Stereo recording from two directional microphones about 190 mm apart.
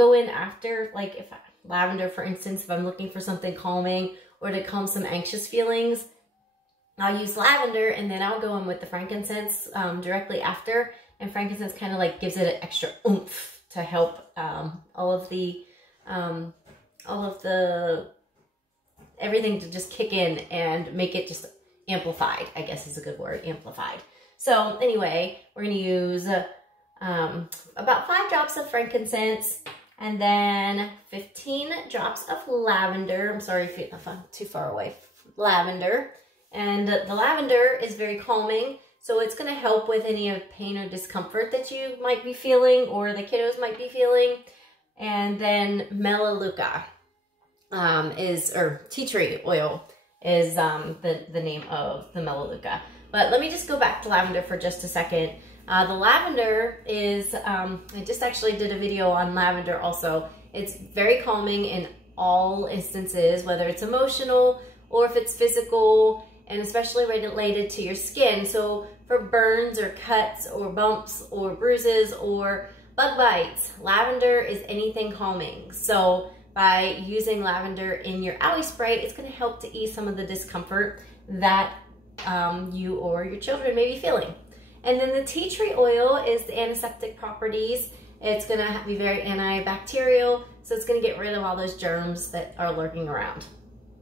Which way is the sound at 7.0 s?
10° right (ahead or behind).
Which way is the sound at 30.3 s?
10° right (ahead or behind).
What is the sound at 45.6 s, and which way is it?
A woman's voice, 10° right (ahead or behind).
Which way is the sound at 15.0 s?
10° right (ahead or behind).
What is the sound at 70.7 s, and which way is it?
A woman's voice, 10° right (ahead or behind).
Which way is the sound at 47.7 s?
20° right (ahead or behind).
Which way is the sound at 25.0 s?
10° right (ahead or behind).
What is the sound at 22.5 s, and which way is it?
A woman's voice, 10° right (ahead or behind).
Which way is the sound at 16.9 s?
15° right (ahead or behind).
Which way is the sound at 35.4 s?
15° right (ahead or behind).